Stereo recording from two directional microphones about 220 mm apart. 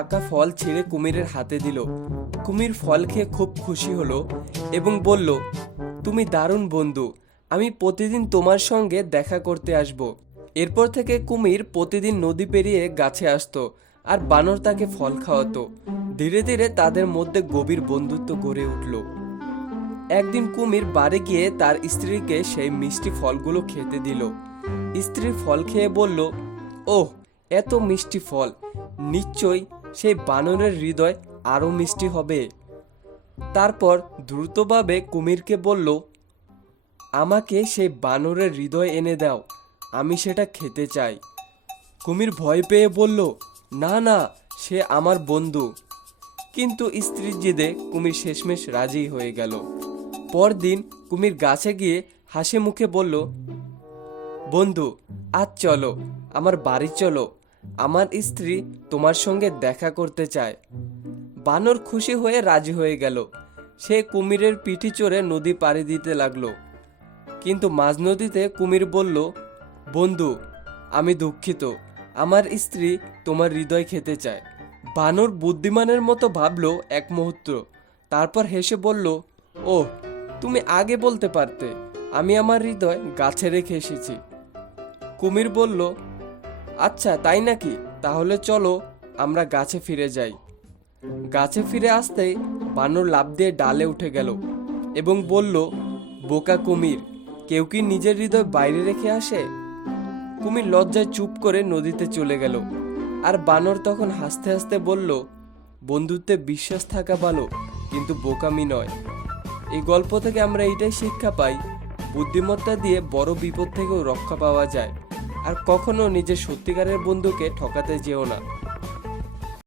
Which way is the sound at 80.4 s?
45° right (ahead or behind).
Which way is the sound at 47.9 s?
45° right (ahead or behind).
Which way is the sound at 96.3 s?
45° right (ahead or behind).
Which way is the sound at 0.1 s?
45° right (ahead or behind).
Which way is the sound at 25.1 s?
45° right (ahead or behind).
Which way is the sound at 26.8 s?
50° right (ahead or behind).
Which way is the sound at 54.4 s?
50° right (ahead or behind).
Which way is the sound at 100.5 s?
50° right (ahead or behind).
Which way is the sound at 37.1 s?
45° right (ahead or behind).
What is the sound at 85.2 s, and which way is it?
Speech, 50° right (ahead or behind).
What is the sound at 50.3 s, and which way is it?
Speech, 50° right (ahead or behind).